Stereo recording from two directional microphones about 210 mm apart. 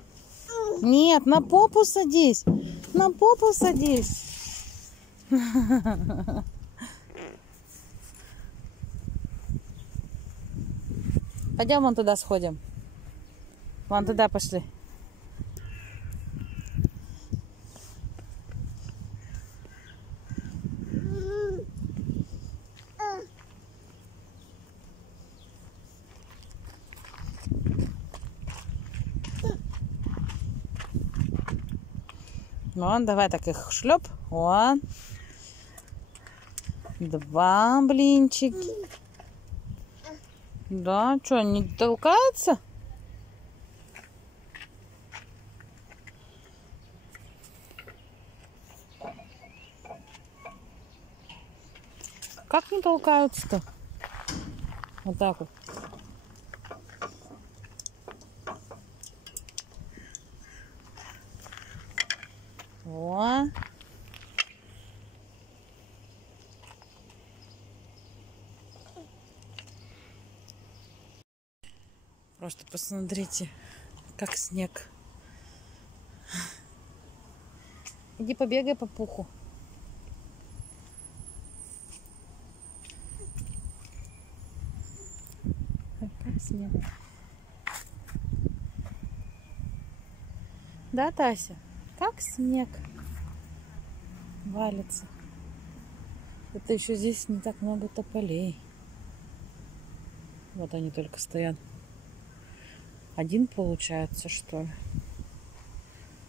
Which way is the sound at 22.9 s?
10° right (ahead or behind).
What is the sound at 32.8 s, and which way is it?
Speech, 10° left (ahead or behind).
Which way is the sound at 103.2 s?
20° right (ahead or behind).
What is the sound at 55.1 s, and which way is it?
Speech, 35° right (ahead or behind).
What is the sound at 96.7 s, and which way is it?
Speech, 20° right (ahead or behind).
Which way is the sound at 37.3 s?
10° left (ahead or behind).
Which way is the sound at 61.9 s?
5° left (ahead or behind).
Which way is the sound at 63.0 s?
25° right (ahead or behind).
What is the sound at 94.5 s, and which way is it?
Speech, 20° right (ahead or behind).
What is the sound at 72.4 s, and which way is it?
Speech, centre (ahead or behind).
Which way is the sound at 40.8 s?
Centre (ahead or behind).